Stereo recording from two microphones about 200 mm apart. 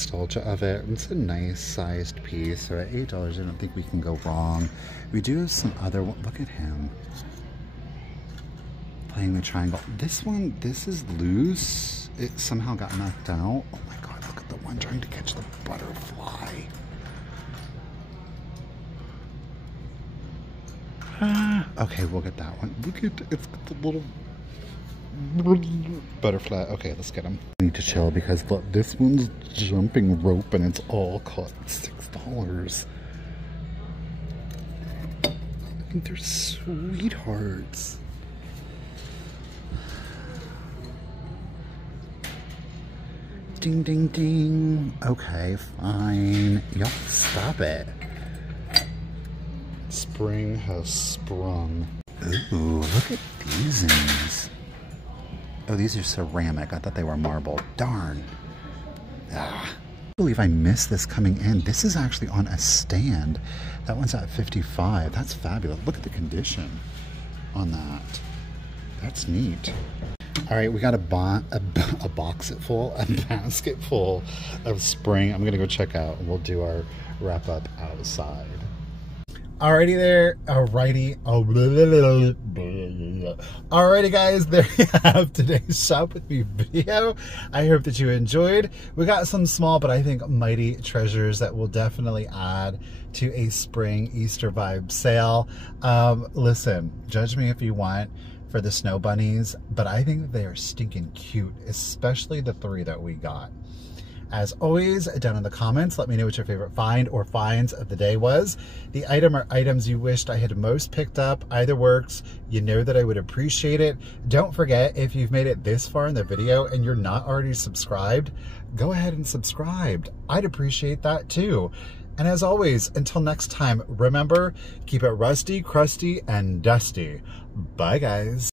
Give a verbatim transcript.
nostalgia of it. It's a nice sized piece, so at eight dollars I don't think we can go wrong. We do have some other one. Look at him playing the triangle. This one, this is loose. It somehow got knocked out. Oh my god, look at the one trying to catch the butterfly. Ah, okay, we'll get that one. Look at, it's got the little butterfly. Okay, let's get him. I need to chill because look, this one's jumping rope and it's all caught six dollars. I think they're sweethearts. Ding, ding, ding. Okay, fine. Y'all stop it. Spring has sprung. Ooh, look at these things. Oh, these are ceramic. I thought they were marble. Darn. Ah. I believe I missed this coming in. This is actually on a stand. That one's at fifty-five. That's fabulous. Look at the condition on that. That's neat. All right, we got a, bo a, a box full, a basket full of spring. I'm gonna go check out and we'll do our wrap up outside. Alrighty there, alrighty, oh, blah, blah, blah, blah. Alrighty guys, there you have today's Shop With Me video. I hope that you enjoyed. We got some small, but I think mighty treasures that will definitely add to a spring Easter vibe sale. Um, listen, judge me if you want for the snow bunnies, but I think they are stinking cute, especially the three that we got. As always, down in the comments, let me know what your favorite find or finds of the day was. The item or items you wished I had most picked up, either works. You know that I would appreciate it. Don't forget, if you've made it this far in the video and you're not already subscribed, go ahead and subscribe. I'd appreciate that too. And as always, until next time, remember, keep it rusty, crusty, and dusty. Bye, guys.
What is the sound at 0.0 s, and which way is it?
Speech, centre (ahead or behind).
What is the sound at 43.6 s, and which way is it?
Speech, 10° right (ahead or behind).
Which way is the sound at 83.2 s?
5° left (ahead or behind).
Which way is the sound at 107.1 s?
Centre (ahead or behind).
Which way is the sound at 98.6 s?
Centre (ahead or behind).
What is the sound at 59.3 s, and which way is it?
Speech, centre (ahead or behind).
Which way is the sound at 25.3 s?
Centre (ahead or behind).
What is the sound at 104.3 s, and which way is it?
Speech, centre (ahead or behind).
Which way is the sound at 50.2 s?
5° left (ahead or behind).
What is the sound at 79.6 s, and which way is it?
Speech, 5° left (ahead or behind).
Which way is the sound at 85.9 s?
5° left (ahead or behind).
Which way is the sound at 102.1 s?
Centre (ahead or behind).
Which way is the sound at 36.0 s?
Centre (ahead or behind).